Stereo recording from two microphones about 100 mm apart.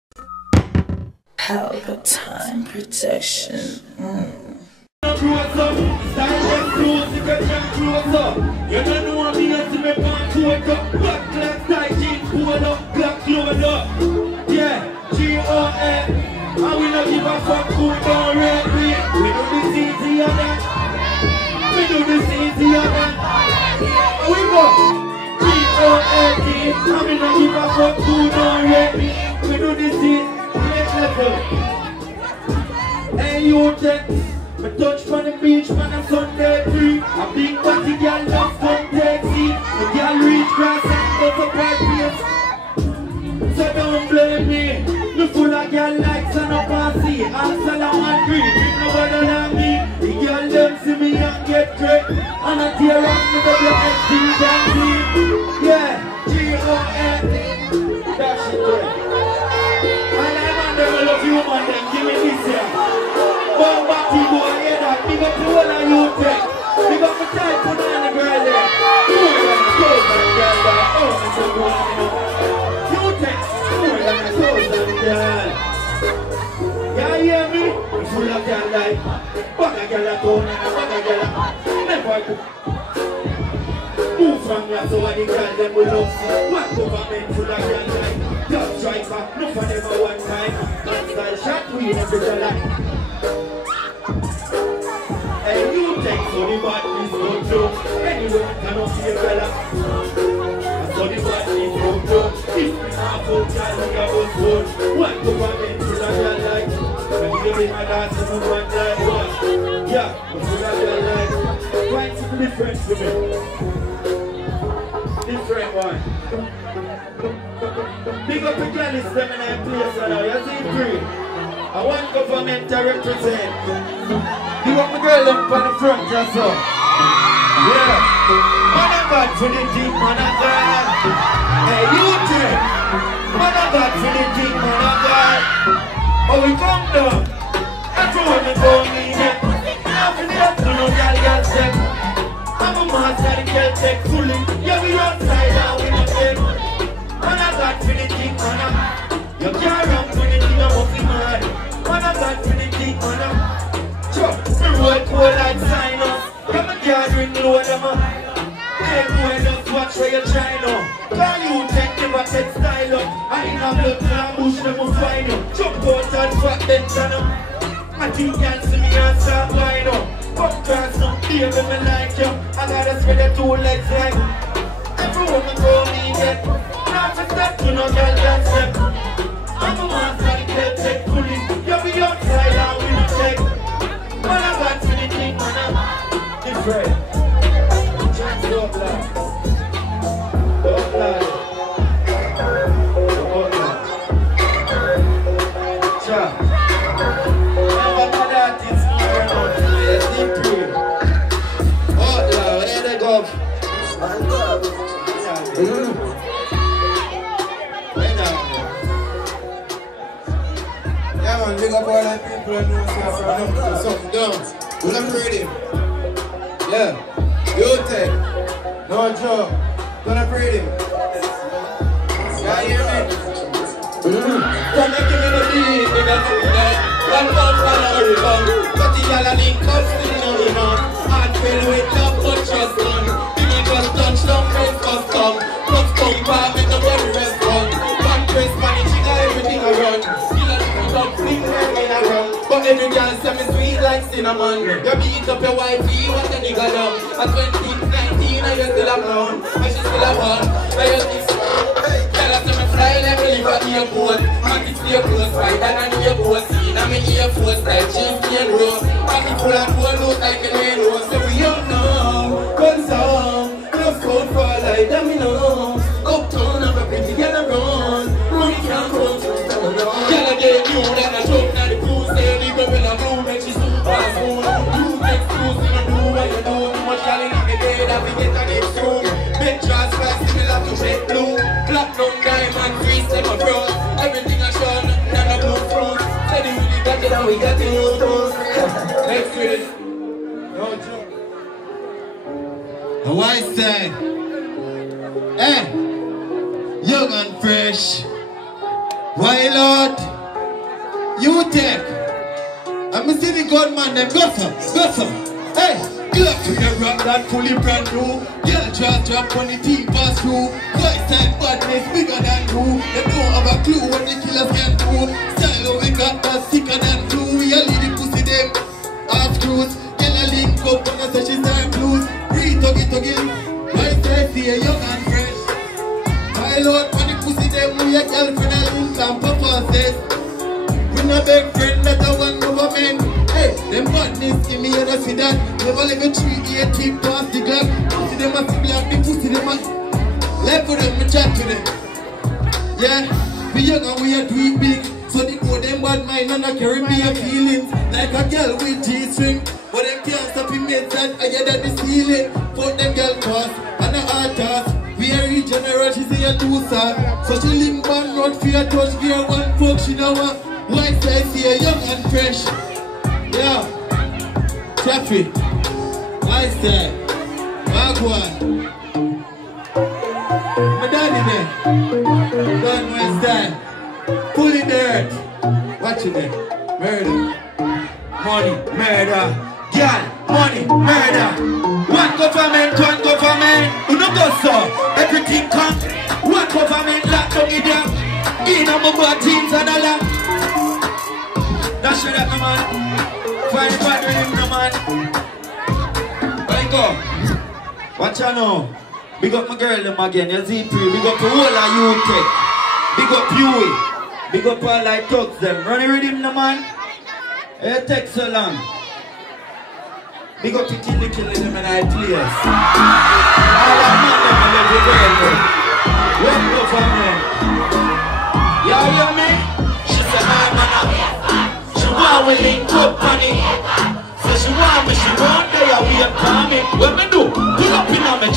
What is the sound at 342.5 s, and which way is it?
Speech, 45° left (ahead or behind).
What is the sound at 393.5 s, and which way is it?
Speech, 45° left (ahead or behind).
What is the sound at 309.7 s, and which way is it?
Music, 45° left (ahead or behind).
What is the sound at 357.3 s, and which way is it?
Music, 40° left (ahead or behind).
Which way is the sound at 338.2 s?
40° left (ahead or behind).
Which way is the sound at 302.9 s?
45° left (ahead or behind).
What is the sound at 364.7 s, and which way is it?
Music, 50° left (ahead or behind).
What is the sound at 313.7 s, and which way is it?
Music, 45° left (ahead or behind).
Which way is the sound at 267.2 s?
45° left (ahead or behind).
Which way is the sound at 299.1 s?
40° left (ahead or behind).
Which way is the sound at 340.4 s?
45° left (ahead or behind).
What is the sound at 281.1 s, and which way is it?
Music, 40° left (ahead or behind).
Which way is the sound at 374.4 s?
40° left (ahead or behind).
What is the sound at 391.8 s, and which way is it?
Music, 45° left (ahead or behind).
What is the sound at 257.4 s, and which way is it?
Music, 40° left (ahead or behind).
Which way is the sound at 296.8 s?
45° left (ahead or behind).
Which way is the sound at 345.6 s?
40° left (ahead or behind).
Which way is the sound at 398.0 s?
45° left (ahead or behind).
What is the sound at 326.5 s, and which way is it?
Music, 40° left (ahead or behind).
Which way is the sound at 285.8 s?
40° left (ahead or behind).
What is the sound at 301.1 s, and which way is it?
Speech, 45° left (ahead or behind).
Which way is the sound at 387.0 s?
45° left (ahead or behind).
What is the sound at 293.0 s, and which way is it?
A man's voice, 30° left (ahead or behind).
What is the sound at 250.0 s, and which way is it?
Music, 45° left (ahead or behind).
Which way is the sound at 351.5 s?
50° left (ahead or behind).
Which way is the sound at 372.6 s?
45° left (ahead or behind).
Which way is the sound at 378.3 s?
40° left (ahead or behind).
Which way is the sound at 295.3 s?
45° left (ahead or behind).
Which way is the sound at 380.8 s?
45° left (ahead or behind).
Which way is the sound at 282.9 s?
40° left (ahead or behind).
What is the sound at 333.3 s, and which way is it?
Music, 45° left (ahead or behind).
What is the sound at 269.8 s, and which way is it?
Music, 45° left (ahead or behind).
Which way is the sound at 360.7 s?
45° left (ahead or behind).